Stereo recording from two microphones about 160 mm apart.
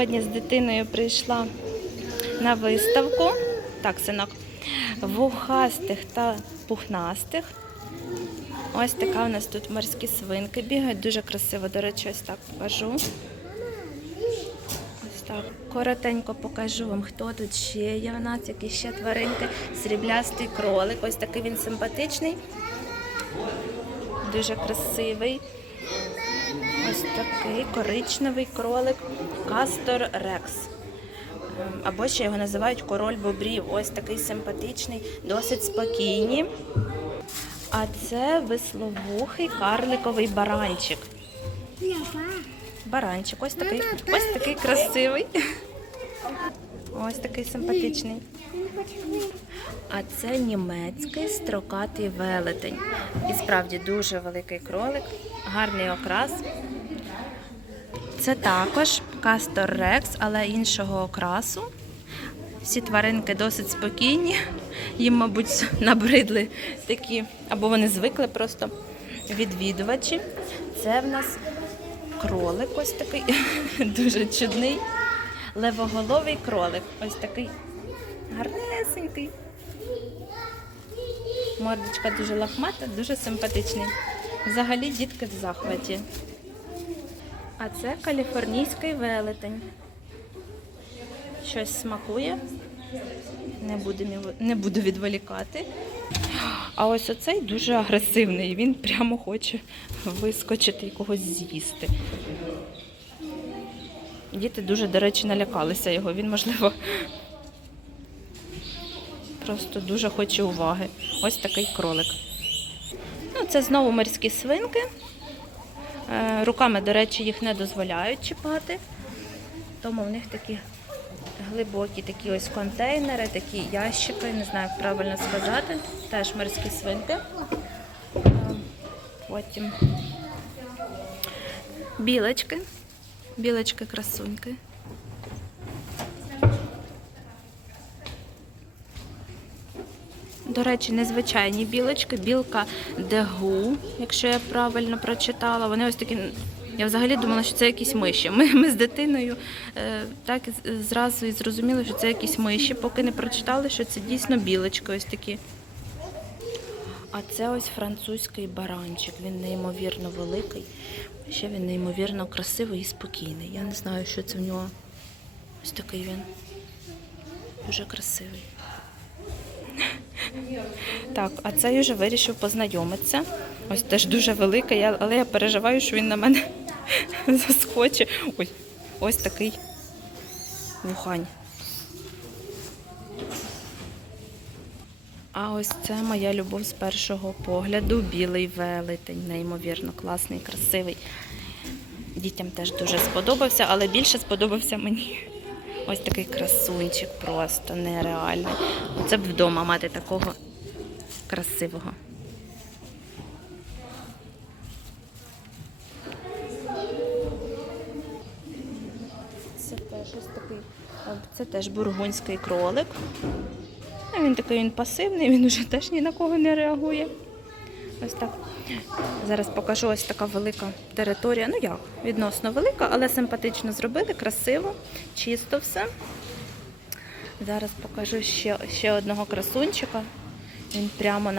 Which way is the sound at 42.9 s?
Centre (ahead or behind).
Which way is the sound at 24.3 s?
Centre (ahead or behind).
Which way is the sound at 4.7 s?
5° right (ahead or behind).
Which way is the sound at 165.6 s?
Centre (ahead or behind).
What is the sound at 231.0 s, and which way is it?
Speech, 10° right (ahead or behind).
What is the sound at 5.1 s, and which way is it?
A woman's voice, 20° right (ahead or behind).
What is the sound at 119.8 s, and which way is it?
Speech, 5° left (ahead or behind).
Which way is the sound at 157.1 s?
5° left (ahead or behind).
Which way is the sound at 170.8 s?
5° left (ahead or behind).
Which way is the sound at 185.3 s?
Centre (ahead or behind).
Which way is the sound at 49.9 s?
Centre (ahead or behind).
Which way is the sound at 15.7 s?
5° right (ahead or behind).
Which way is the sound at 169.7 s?
10° left (ahead or behind).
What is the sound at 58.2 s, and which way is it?
A woman's voice, 5° right (ahead or behind).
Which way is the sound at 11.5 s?
25° right (ahead or behind).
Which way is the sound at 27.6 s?
5° right (ahead or behind).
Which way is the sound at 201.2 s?
Centre (ahead or behind).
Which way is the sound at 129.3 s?
10° left (ahead or behind).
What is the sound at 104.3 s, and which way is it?
A woman's voice, 10° left (ahead or behind).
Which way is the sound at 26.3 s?
90° left.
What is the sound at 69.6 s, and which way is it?
A woman's voice, centre (ahead or behind).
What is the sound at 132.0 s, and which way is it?
A woman's voice, 10° left (ahead or behind).